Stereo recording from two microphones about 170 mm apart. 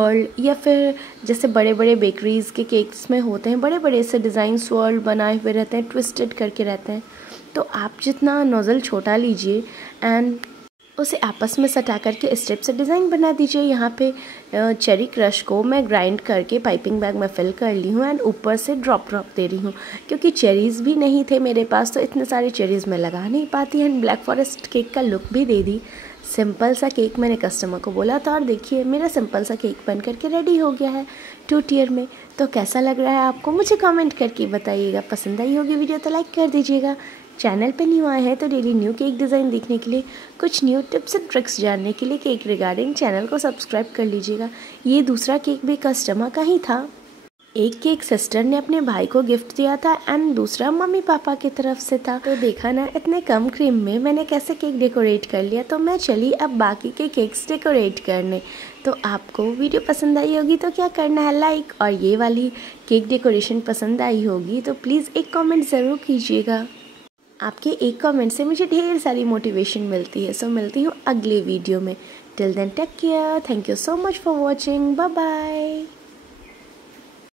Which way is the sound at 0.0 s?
15° right (ahead or behind).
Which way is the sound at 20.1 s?
15° right (ahead or behind).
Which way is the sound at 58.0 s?
20° right (ahead or behind).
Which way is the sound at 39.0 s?
15° right (ahead or behind).